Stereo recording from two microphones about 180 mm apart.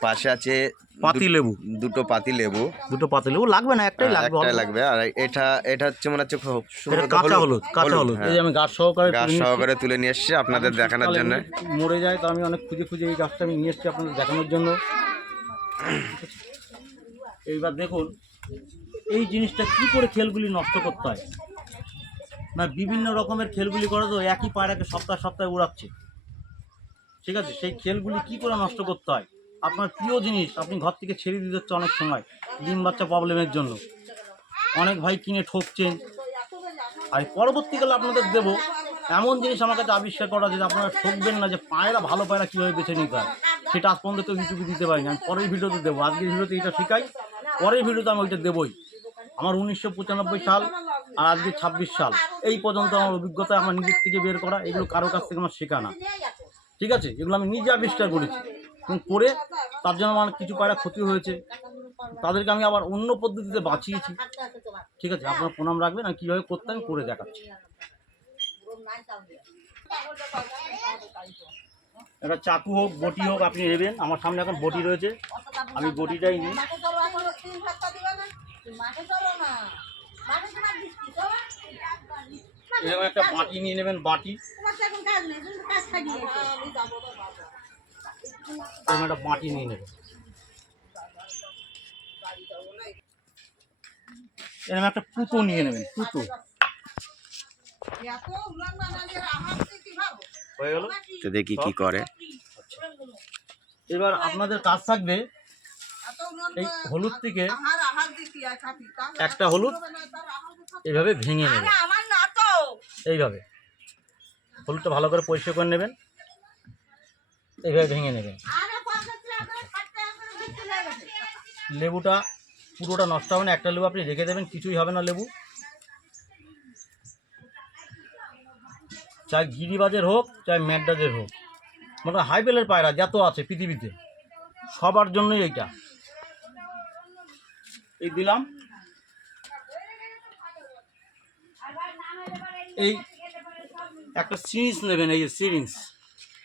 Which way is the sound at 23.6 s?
30° left (ahead or behind).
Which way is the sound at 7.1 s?
15° left (ahead or behind).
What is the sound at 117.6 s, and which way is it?
A man's voice, 30° left (ahead or behind).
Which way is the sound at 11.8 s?
25° left (ahead or behind).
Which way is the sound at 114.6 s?
20° left (ahead or behind).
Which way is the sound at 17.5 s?
30° left (ahead or behind).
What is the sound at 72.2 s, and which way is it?
Speech, 55° left (ahead or behind).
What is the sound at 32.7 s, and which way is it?
Speech, 30° left (ahead or behind).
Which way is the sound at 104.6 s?
30° left (ahead or behind).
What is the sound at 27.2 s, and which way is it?
A man's voice, 30° left (ahead or behind).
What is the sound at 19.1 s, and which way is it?
Speech, 35° left (ahead or behind).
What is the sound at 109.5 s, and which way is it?
Speech, 20° left (ahead or behind).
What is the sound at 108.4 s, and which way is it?
A woman's voice, 10° left (ahead or behind).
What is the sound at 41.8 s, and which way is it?
A man's voice, 30° left (ahead or behind).